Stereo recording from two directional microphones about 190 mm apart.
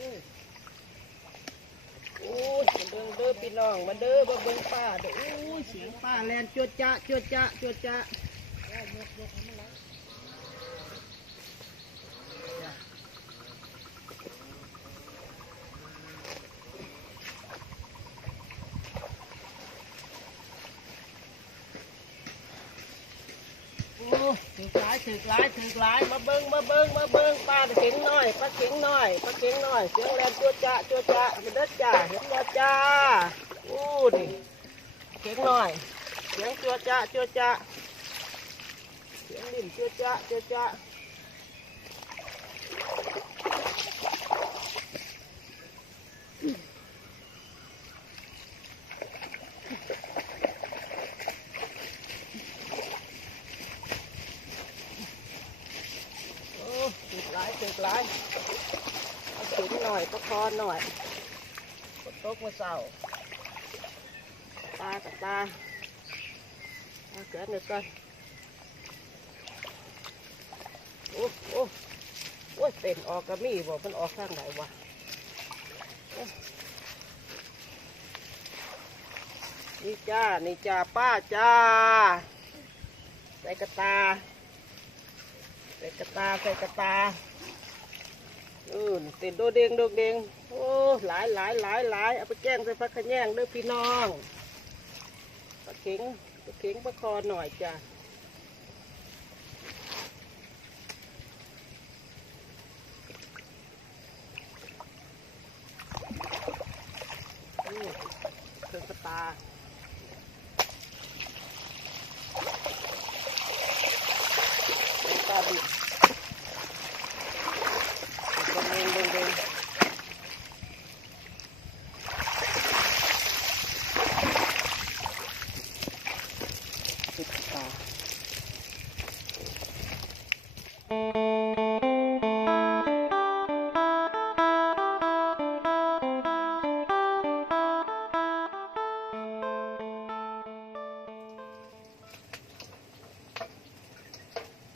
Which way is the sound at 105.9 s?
10° right (ahead or behind).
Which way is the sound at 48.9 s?
50° left (ahead or behind).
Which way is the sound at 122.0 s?
10° right (ahead or behind).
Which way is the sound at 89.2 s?
Centre (ahead or behind).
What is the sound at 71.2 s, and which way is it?
Speech, centre (ahead or behind).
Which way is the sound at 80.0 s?
5° right (ahead or behind).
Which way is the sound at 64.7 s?
Centre (ahead or behind).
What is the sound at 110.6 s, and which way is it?
Chop, 25° right (ahead or behind).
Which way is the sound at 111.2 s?
30° right (ahead or behind).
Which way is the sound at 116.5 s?
10° right (ahead or behind).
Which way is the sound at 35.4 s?
Centre (ahead or behind).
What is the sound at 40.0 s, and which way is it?
Speech, 20° left (ahead or behind).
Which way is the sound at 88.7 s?
10° right (ahead or behind).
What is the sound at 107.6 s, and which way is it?
Rowboat, 5° right (ahead or behind).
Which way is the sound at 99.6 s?
5° right (ahead or behind).